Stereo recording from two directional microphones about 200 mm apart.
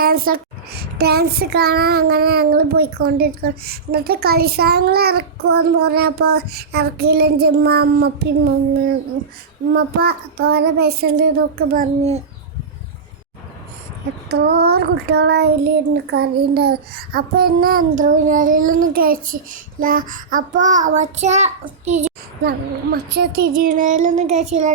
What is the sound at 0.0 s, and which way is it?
A woman's voice, 45° right (ahead or behind).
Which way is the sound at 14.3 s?
55° right (ahead or behind).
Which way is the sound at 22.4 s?
55° right (ahead or behind).